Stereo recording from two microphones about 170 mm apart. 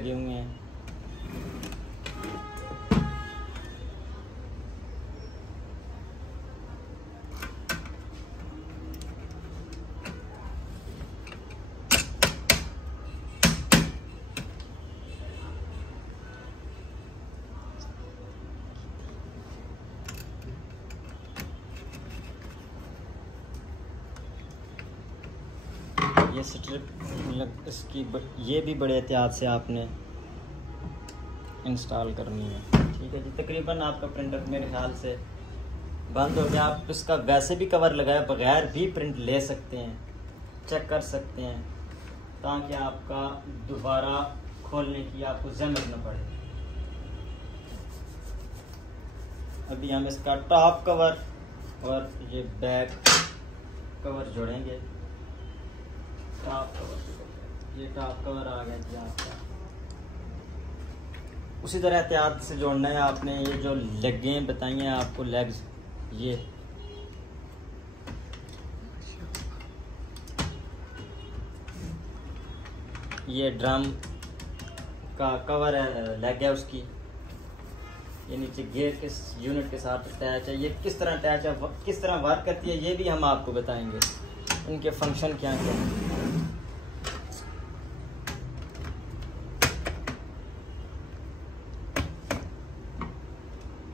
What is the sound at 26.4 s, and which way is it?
Speech, 40° right (ahead or behind).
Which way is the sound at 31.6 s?
40° right (ahead or behind).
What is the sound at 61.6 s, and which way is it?
Speech, 35° right (ahead or behind).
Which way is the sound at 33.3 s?
40° right (ahead or behind).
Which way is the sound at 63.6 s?
35° right (ahead or behind).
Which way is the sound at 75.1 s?
35° right (ahead or behind).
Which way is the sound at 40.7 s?
35° right (ahead or behind).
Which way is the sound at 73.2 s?
35° right (ahead or behind).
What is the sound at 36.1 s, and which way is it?
A man's voice, 35° right (ahead or behind).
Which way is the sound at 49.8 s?
50° right (ahead or behind).